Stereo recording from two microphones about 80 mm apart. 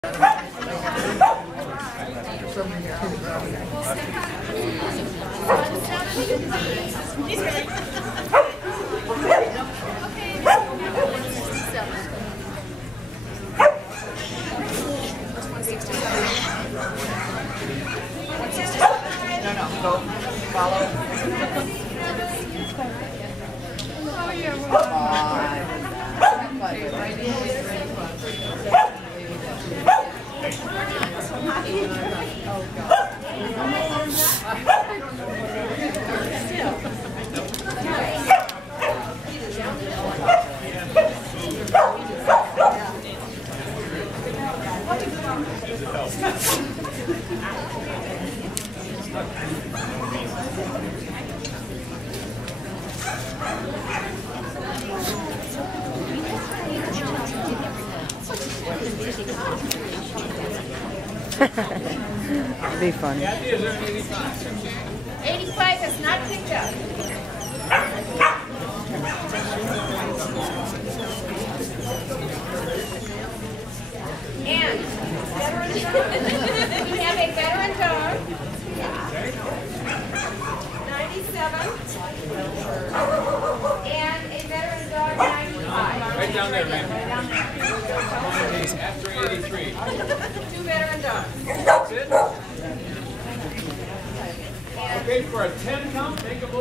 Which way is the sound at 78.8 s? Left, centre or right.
Centre.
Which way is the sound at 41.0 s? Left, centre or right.
Centre.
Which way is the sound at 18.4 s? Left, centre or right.
Centre.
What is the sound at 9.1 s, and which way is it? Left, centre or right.
Bow-wow, centre.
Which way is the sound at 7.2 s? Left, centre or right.
Centre.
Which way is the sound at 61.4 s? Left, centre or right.
Centre.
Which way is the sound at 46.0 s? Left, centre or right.
Centre.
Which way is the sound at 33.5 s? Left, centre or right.
Centre.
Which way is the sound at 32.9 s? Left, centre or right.
Centre.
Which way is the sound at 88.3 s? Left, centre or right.
Centre.